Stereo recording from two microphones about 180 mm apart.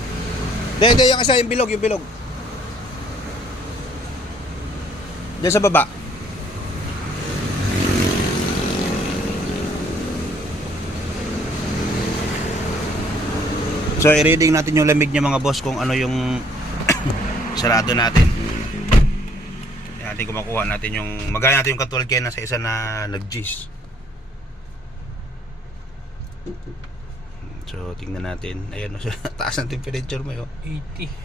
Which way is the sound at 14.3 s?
15° right (ahead or behind).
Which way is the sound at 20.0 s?
10° left (ahead or behind).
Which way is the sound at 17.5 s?
20° left (ahead or behind).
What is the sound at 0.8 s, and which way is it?
Speech, 25° left (ahead or behind).